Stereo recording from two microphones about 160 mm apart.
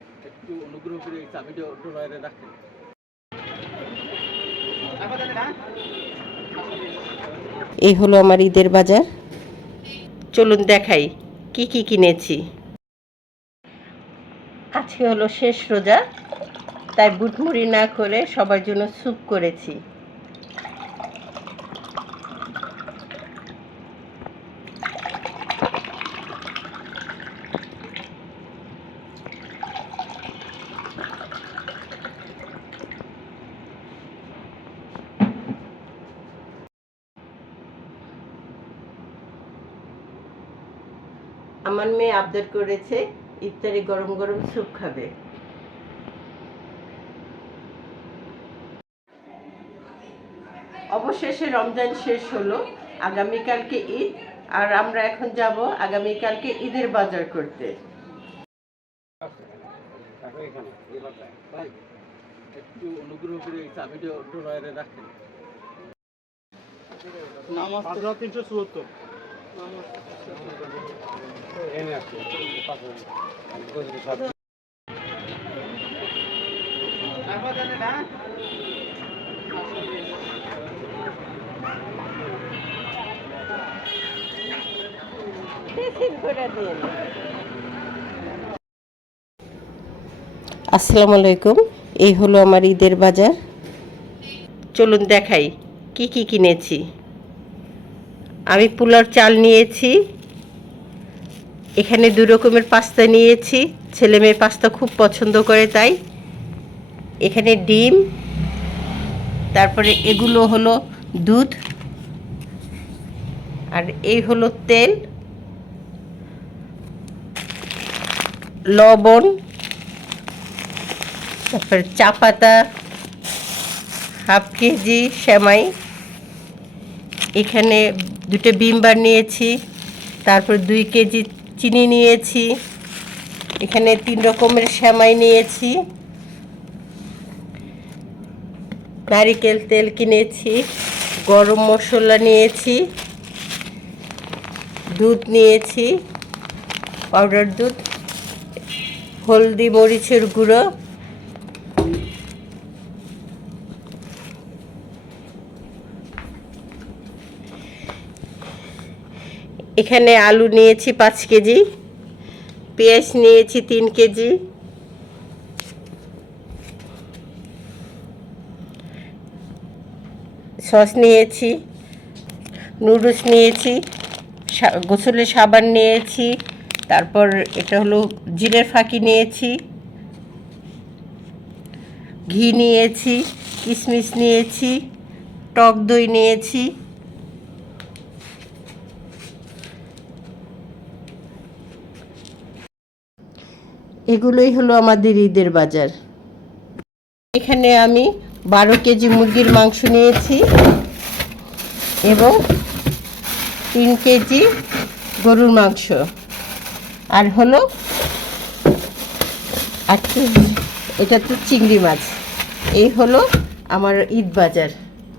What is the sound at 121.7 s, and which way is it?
Speech, 5° left (ahead or behind).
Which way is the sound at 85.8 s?
50° right (ahead or behind).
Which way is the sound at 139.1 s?
20° left (ahead or behind).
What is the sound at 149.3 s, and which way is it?
Speech, 20° left (ahead or behind).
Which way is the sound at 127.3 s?
Centre (ahead or behind).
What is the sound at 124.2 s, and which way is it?
Speech, 5° left (ahead or behind).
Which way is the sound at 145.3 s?
20° left (ahead or behind).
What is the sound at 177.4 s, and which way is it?
Speech, 20° right (ahead or behind).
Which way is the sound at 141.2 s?
30° left (ahead or behind).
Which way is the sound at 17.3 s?
30° right (ahead or behind).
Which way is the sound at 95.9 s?
5° right (ahead or behind).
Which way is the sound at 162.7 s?
Centre (ahead or behind).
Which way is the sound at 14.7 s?
15° right (ahead or behind).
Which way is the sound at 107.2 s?
5° right (ahead or behind).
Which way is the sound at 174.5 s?
10° right (ahead or behind).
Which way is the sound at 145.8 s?
20° left (ahead or behind).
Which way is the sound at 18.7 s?
25° right (ahead or behind).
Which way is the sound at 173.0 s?
5° right (ahead or behind).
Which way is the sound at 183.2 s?
25° right (ahead or behind).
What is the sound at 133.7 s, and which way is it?
A woman's voice, 20° left (ahead or behind).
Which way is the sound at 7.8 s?
35° left (ahead or behind).